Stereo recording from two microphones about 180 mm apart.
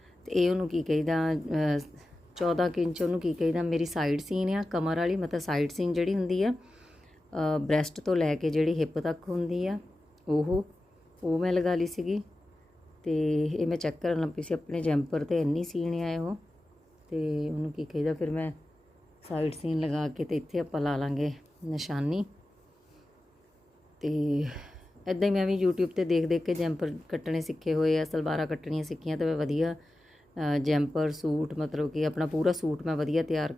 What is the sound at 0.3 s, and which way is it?
Speech, centre (ahead or behind).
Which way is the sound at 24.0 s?
Centre (ahead or behind).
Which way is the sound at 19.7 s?
Centre (ahead or behind).